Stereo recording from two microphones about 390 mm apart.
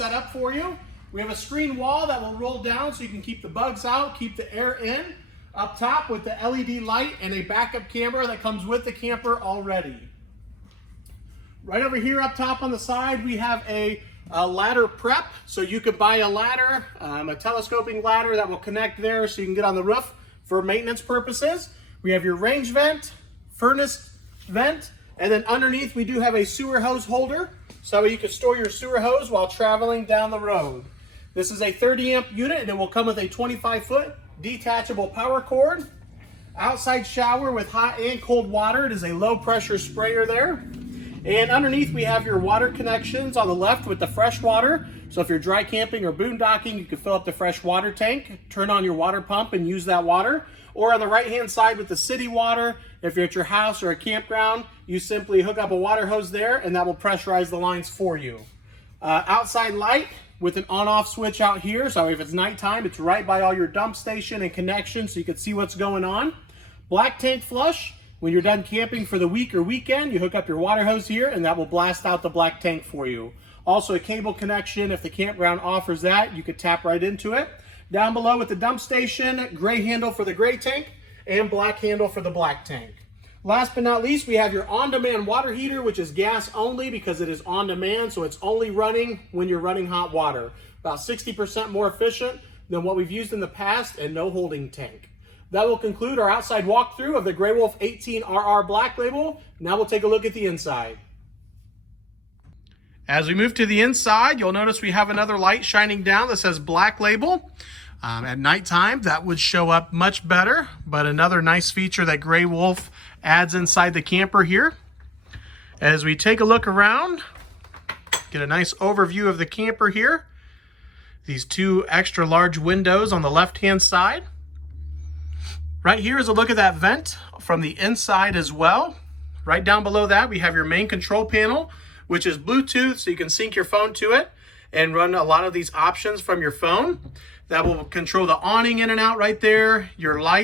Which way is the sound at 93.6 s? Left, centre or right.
Centre.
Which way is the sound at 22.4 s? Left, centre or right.
Centre.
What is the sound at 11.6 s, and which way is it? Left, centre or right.
Speech, centre.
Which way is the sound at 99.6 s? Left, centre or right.
Centre.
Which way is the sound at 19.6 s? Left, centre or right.
Centre.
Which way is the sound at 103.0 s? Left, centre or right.
Centre.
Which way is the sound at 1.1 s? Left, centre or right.
Centre.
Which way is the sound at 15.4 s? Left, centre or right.
Right.